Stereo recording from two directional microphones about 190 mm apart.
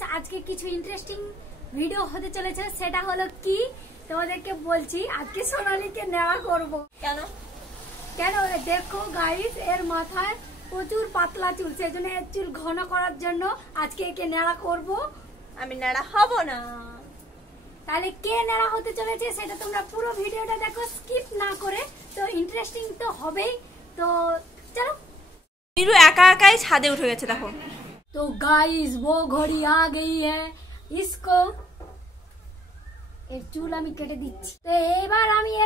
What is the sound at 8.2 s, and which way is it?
A woman's voice, 10° left (ahead or behind).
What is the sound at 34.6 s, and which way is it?
Female singing, 20° left (ahead or behind).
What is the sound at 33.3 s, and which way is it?
A woman's voice, 20° left (ahead or behind).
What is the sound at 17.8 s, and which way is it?
A woman's voice, 15° left (ahead or behind).